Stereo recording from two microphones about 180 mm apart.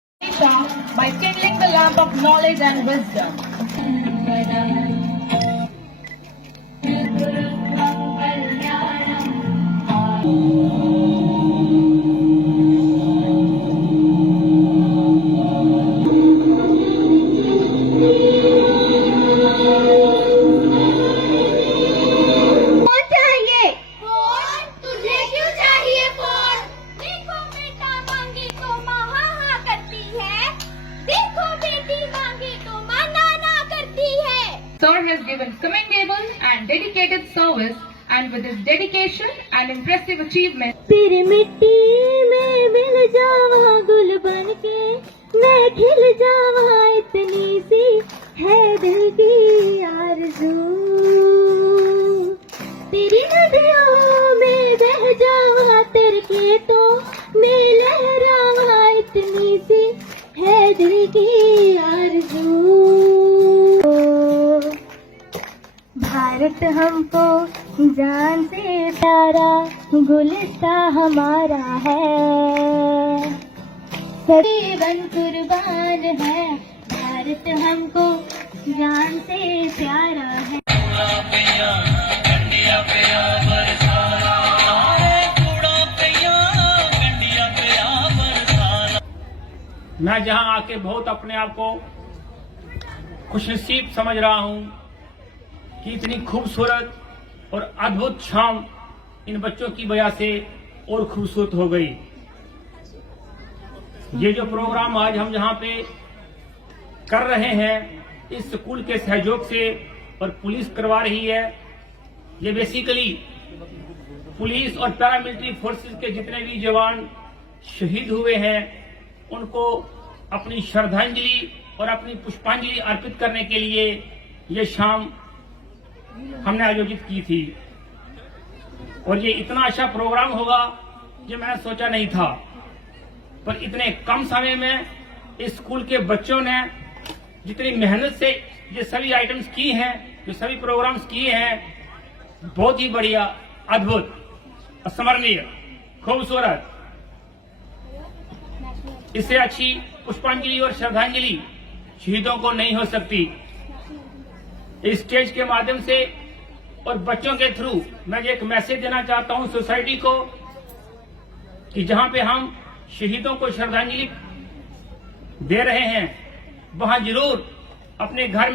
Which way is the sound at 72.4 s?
10° right (ahead or behind).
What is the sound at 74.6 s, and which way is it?
Music, 60° left (ahead or behind).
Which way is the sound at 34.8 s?
60° left (ahead or behind).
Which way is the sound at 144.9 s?
Centre (ahead or behind).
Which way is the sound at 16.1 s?
60° right (ahead or behind).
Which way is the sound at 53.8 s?
60° right (ahead or behind).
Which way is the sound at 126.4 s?
Centre (ahead or behind).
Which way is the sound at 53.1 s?
65° right (ahead or behind).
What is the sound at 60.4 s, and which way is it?
Child singing, 70° right (ahead or behind).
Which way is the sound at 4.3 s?
55° right (ahead or behind).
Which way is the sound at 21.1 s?
60° right (ahead or behind).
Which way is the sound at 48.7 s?
70° right (ahead or behind).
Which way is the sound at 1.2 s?
45° right (ahead or behind).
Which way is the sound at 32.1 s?
Centre (ahead or behind).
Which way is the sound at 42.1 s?
65° right (ahead or behind).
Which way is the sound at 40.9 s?
75° right (ahead or behind).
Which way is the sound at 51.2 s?
80° right.